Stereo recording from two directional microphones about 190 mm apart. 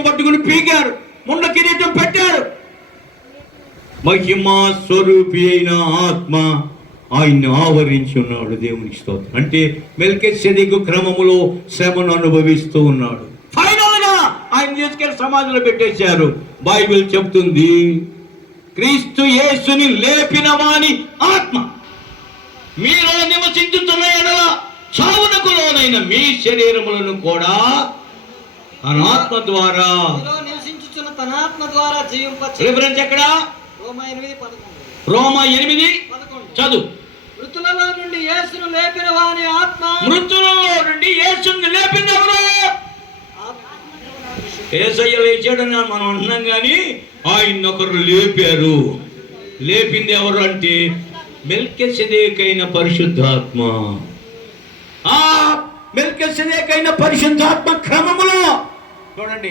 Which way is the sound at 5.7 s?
65° left (ahead or behind).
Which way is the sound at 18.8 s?
35° left (ahead or behind).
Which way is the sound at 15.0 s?
35° left (ahead or behind).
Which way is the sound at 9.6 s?
65° left (ahead or behind).